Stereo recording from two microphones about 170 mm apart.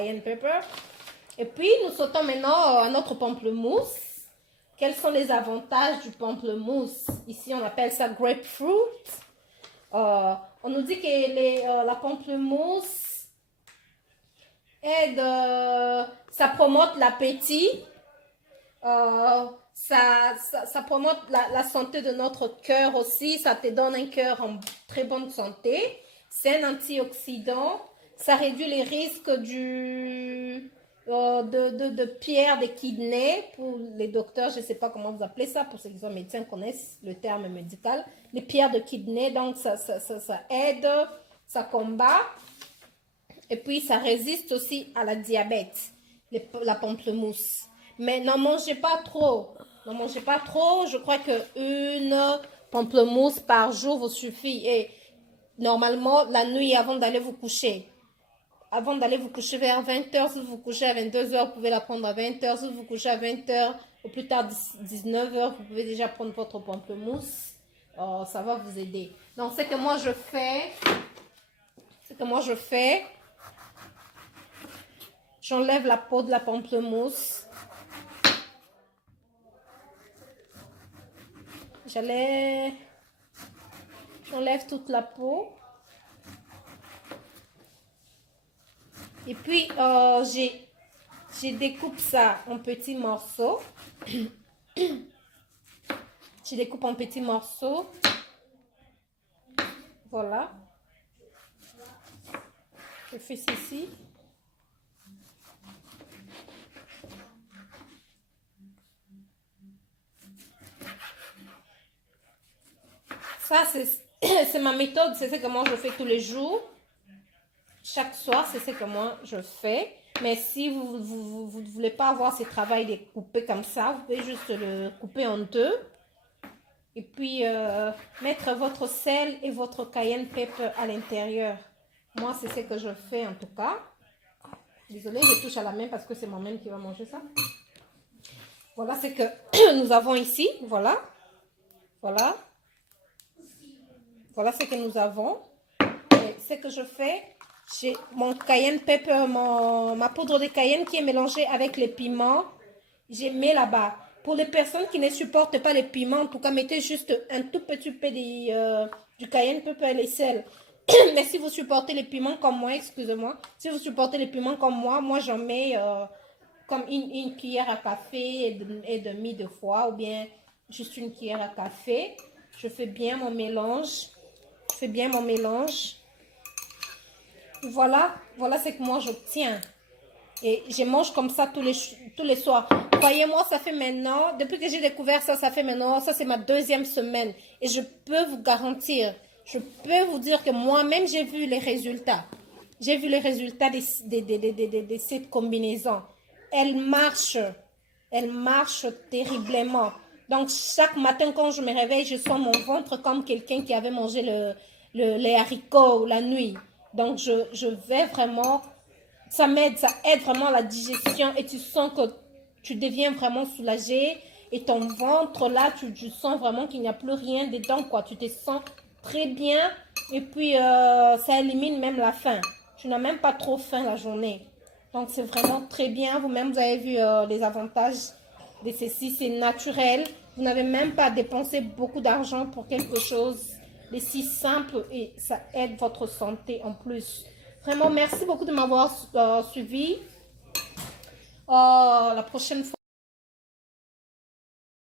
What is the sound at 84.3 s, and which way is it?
Speech, 50° right (ahead or behind).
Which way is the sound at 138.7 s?
40° right (ahead or behind).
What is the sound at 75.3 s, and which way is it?
Speech, 45° right (ahead or behind).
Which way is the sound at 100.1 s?
45° right (ahead or behind).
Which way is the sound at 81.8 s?
50° right (ahead or behind).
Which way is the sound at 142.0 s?
45° right (ahead or behind).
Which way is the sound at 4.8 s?
45° right (ahead or behind).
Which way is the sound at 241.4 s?
50° right (ahead or behind).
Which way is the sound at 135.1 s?
25° right (ahead or behind).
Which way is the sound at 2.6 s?
45° right (ahead or behind).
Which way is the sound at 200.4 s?
45° right (ahead or behind).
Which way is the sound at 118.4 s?
40° right (ahead or behind).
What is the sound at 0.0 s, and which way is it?
Speech, 45° right (ahead or behind).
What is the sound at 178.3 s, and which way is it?
A woman's voice, 40° right (ahead or behind).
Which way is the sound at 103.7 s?
45° right (ahead or behind).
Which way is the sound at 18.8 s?
55° right (ahead or behind).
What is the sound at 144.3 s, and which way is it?
Speech, 45° right (ahead or behind).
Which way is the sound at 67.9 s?
35° right (ahead or behind).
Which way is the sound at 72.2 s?
45° right (ahead or behind).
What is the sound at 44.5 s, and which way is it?
A woman's voice, 50° right (ahead or behind).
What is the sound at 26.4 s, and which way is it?
Speech, 55° right (ahead or behind).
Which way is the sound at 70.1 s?
5° left (ahead or behind).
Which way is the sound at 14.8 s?
50° right (ahead or behind).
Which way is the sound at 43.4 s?
50° right (ahead or behind).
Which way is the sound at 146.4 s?
40° right (ahead or behind).